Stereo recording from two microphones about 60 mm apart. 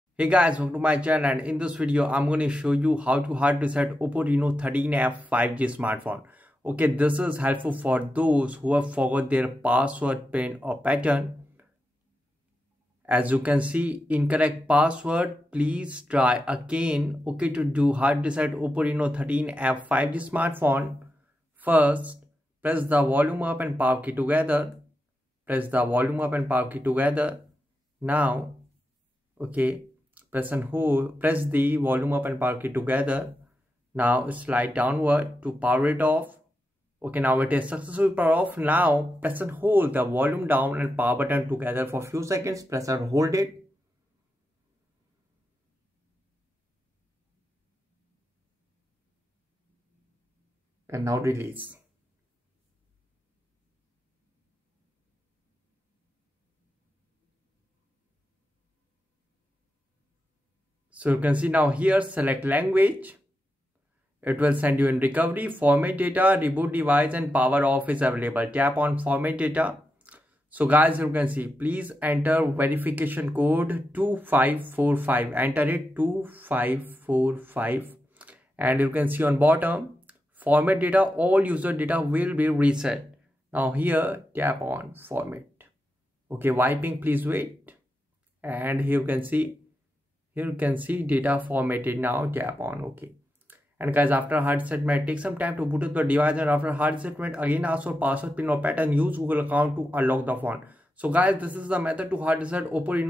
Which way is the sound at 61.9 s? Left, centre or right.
Right.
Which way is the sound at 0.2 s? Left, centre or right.
Right.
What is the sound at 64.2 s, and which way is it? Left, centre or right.
Speech, right.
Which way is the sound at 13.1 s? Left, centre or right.
Right.